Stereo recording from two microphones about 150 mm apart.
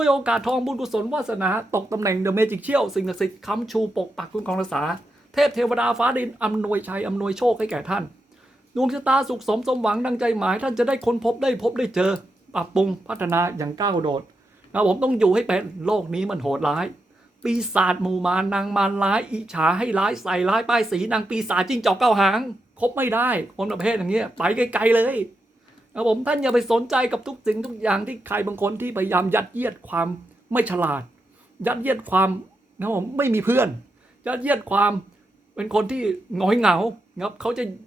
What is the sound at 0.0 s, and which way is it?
Speech, 5° right (ahead or behind).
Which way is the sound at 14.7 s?
10° right (ahead or behind).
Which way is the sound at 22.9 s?
15° right (ahead or behind).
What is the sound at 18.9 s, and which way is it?
Speech, 5° right (ahead or behind).